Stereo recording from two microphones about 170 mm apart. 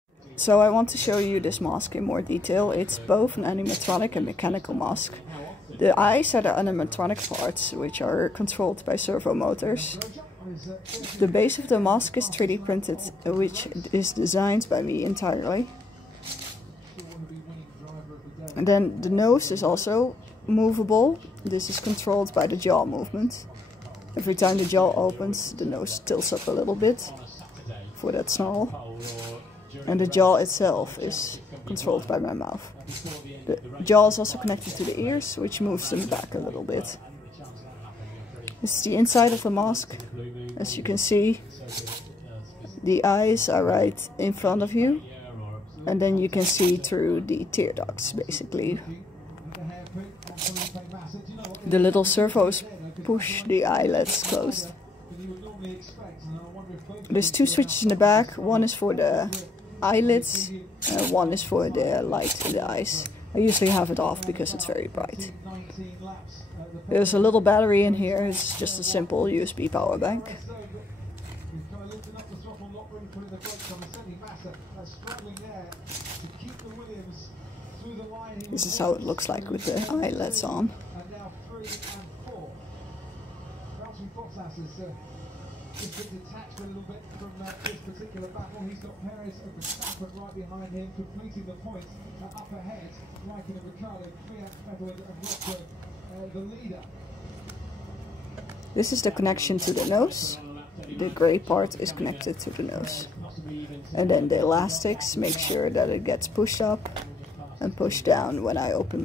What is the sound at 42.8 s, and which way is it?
Speech, 15° left (ahead or behind).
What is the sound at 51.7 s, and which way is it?
A man's voice, 10° left (ahead or behind).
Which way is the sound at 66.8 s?
10° left (ahead or behind).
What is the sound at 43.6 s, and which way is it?
A man's voice, 15° left (ahead or behind).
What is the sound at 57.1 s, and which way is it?
A man's voice, 15° left (ahead or behind).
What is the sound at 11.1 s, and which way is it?
Speech, 15° left (ahead or behind).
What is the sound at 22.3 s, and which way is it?
Speech, 15° left (ahead or behind).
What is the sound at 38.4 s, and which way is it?
Speech, 15° left (ahead or behind).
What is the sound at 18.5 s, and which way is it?
Speech, 15° left (ahead or behind).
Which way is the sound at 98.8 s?
20° left (ahead or behind).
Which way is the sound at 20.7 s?
15° left (ahead or behind).